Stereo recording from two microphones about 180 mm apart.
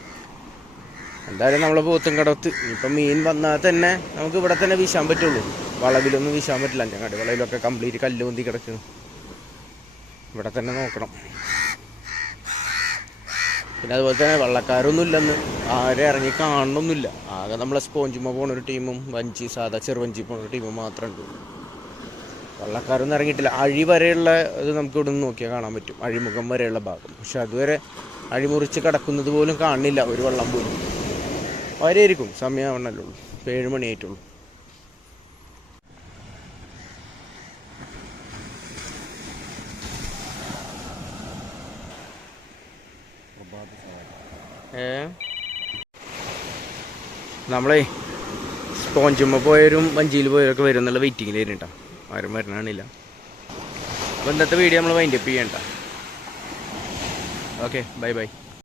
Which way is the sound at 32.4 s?
5° right (ahead or behind).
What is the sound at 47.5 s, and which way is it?
Speech, centre (ahead or behind).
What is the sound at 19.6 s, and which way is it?
Speech, 5° right (ahead or behind).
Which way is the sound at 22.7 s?
5° right (ahead or behind).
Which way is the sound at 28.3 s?
5° right (ahead or behind).